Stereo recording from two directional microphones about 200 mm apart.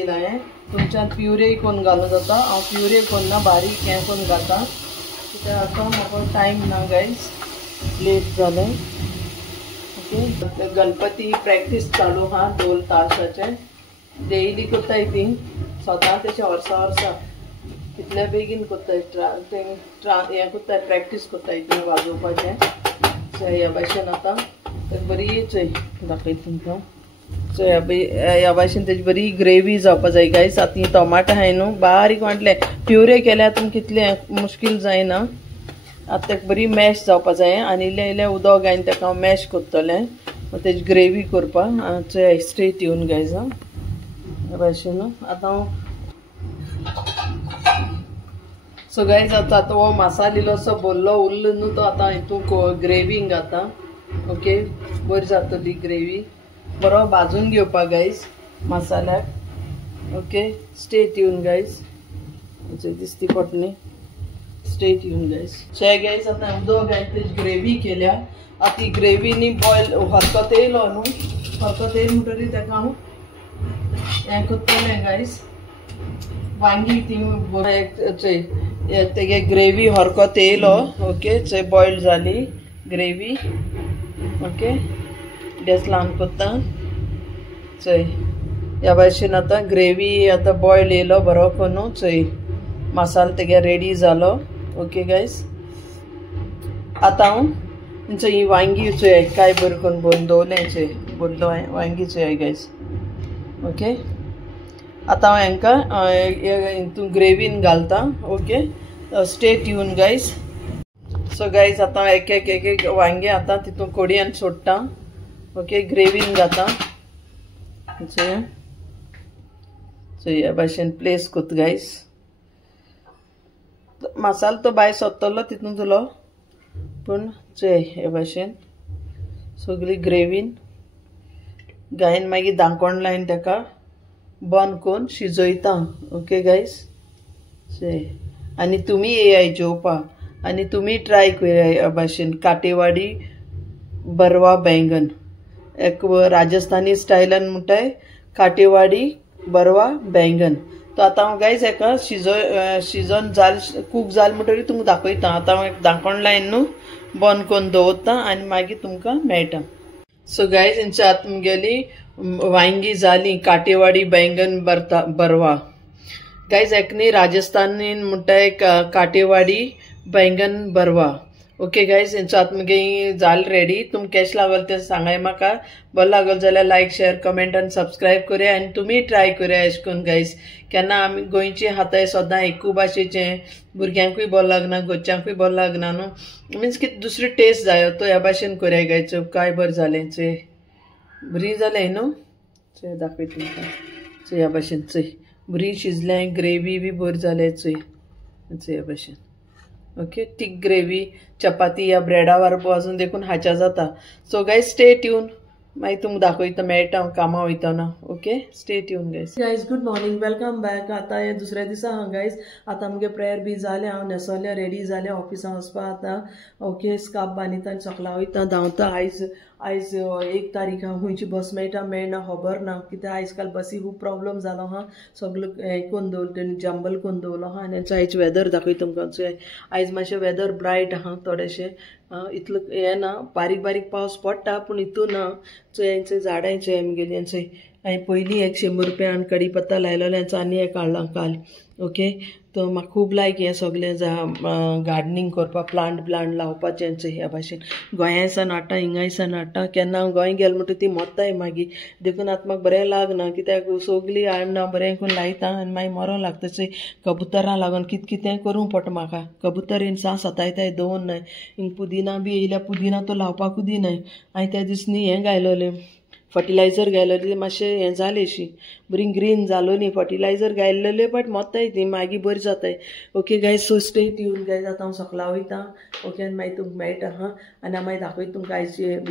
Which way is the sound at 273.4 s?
30° left (ahead or behind).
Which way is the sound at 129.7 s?
Centre (ahead or behind).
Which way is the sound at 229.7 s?
5° left (ahead or behind).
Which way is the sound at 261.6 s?
Centre (ahead or behind).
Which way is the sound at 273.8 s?
45° left (ahead or behind).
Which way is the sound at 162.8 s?
Centre (ahead or behind).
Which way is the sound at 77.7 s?
70° left (ahead or behind).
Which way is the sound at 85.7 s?
10° left (ahead or behind).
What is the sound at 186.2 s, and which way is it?
A woman's voice, centre (ahead or behind).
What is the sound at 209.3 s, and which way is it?
Speech, centre (ahead or behind).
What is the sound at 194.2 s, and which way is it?
A woman's voice, 5° right (ahead or behind).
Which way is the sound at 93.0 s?
Centre (ahead or behind).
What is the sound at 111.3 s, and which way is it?
Speech, 5° right (ahead or behind).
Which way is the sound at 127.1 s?
Centre (ahead or behind).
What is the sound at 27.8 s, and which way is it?
A woman's voice, centre (ahead or behind).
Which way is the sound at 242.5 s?
15° left (ahead or behind).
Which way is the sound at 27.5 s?
20° left (ahead or behind).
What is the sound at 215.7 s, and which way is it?
Speech, centre (ahead or behind).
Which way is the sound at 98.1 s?
10° right (ahead or behind).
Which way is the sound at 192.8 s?
10° left (ahead or behind).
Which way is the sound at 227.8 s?
45° left (ahead or behind).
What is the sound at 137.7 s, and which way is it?
Speech, centre (ahead or behind).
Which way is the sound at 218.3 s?
50° left (ahead or behind).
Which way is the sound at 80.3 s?
Centre (ahead or behind).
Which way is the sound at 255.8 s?
10° left (ahead or behind).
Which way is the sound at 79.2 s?
35° left (ahead or behind).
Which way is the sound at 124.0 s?
5° left (ahead or behind).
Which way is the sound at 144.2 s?
Centre (ahead or behind).